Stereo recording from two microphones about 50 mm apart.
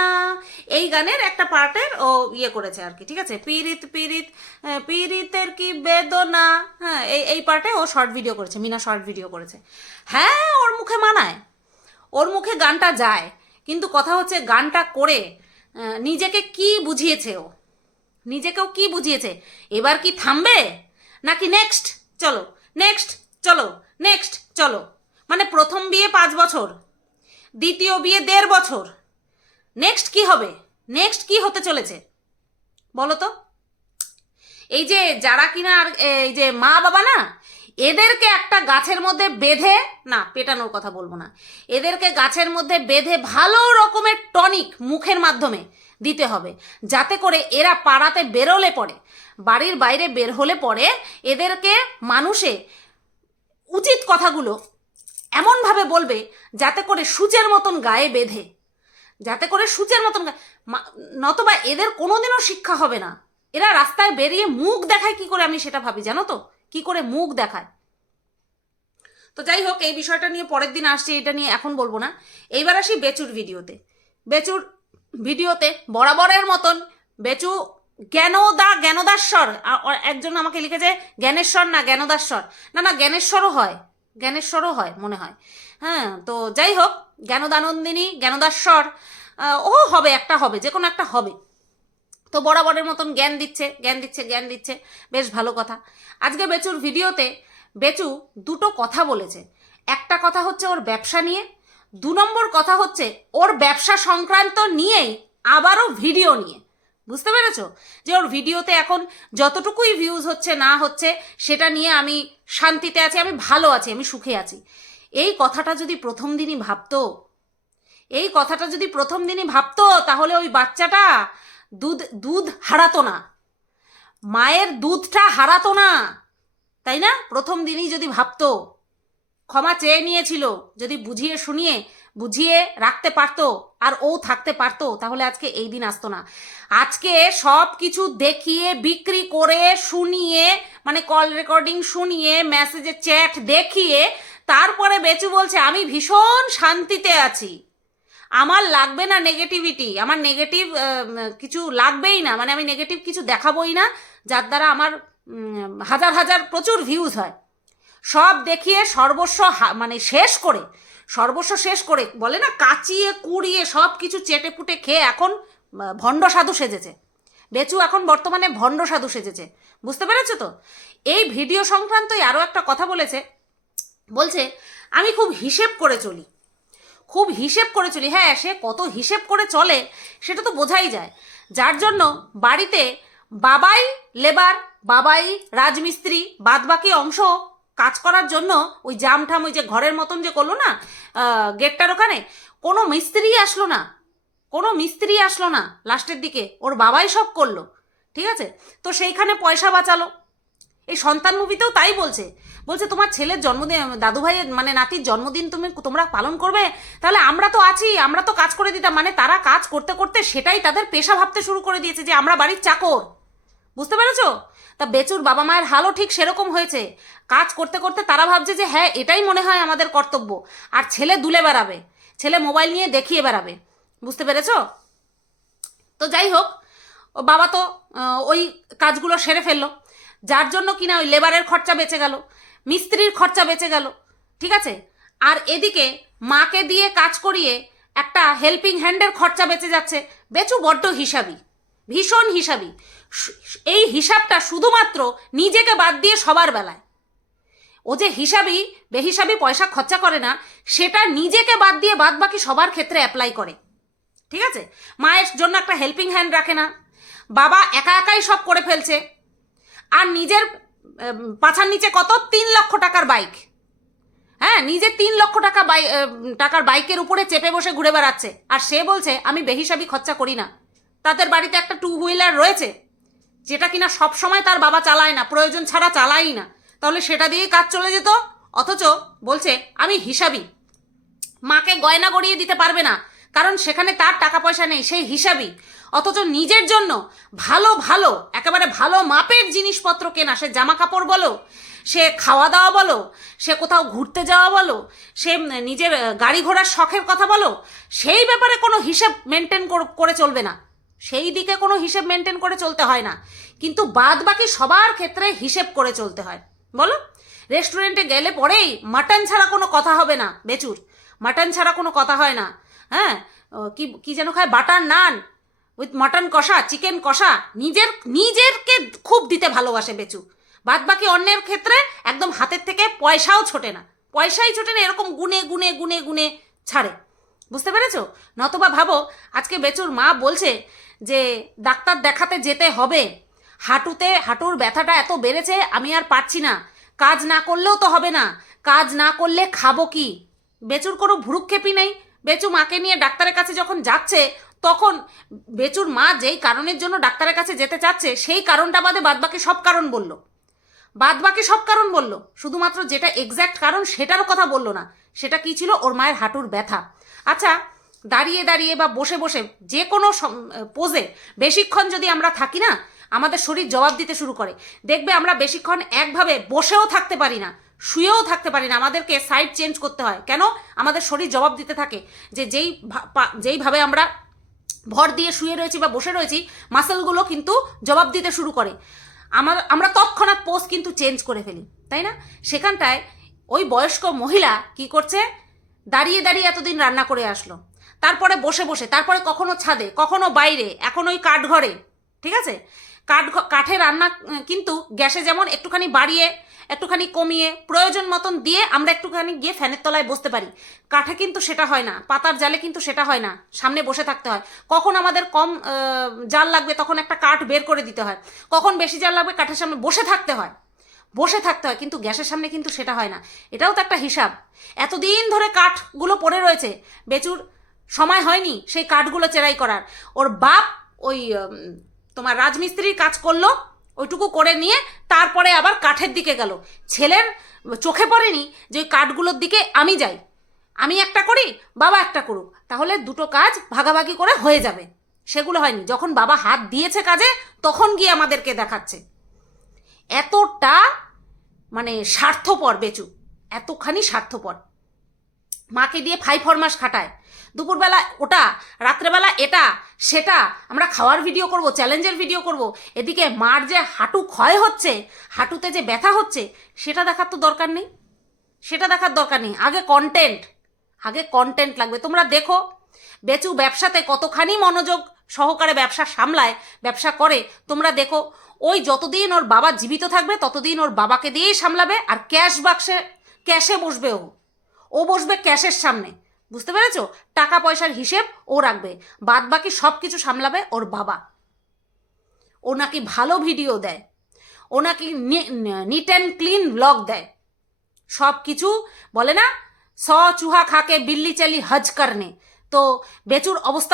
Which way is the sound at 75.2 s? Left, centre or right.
Right.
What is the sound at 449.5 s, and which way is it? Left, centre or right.
A woman's voice, centre.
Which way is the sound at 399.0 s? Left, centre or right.
Right.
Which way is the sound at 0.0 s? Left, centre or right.
Right.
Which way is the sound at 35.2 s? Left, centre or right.
Right.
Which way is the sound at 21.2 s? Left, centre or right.
Right.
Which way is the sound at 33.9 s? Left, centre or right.
Centre.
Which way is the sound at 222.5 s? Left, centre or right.
Right.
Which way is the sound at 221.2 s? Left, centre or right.
Right.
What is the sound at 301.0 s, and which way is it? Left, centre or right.
Speech, right.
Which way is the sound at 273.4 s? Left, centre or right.
Right.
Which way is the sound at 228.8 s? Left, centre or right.
Right.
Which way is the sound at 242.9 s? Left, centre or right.
Right.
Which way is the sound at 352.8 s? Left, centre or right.
Right.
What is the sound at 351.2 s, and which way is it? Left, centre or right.
A woman's voice, right.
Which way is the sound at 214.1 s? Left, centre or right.
Right.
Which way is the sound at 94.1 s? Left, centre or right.
Right.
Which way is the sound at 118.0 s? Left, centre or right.
Right.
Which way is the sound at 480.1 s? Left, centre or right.
Right.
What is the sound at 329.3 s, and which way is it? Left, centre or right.
A woman's voice, right.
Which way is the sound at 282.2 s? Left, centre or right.
Right.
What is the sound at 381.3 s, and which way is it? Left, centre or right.
A woman's voice, right.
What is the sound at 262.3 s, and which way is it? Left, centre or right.
A woman's voice, centre.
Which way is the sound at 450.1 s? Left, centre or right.
Right.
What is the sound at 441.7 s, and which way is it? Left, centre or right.
A woman's voice, right.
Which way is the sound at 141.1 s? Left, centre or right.
Right.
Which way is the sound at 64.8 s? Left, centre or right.
Right.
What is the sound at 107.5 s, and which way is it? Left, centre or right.
A woman's voice, centre.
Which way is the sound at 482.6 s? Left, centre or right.
Right.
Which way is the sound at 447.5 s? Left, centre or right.
Right.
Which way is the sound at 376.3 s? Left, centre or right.
Right.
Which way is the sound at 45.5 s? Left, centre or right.
Right.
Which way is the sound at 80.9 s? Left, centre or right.
Right.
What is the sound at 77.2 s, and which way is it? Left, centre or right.
Speech, centre.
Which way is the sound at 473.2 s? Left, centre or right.
Right.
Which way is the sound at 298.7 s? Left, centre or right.
Right.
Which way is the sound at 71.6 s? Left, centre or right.
Right.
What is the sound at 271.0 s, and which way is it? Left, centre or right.
A woman's voice, right.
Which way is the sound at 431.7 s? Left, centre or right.
Right.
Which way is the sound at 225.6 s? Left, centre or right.
Right.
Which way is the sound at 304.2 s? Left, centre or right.
Right.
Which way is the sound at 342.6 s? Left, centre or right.
Centre.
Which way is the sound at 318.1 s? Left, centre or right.
Centre.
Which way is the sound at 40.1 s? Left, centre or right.
Right.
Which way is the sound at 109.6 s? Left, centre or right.
Right.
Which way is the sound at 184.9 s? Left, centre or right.
Right.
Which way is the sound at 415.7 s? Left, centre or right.
Right.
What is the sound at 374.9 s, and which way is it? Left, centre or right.
A woman's voice, right.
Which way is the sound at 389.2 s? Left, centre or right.
Right.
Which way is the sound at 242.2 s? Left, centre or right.
Centre.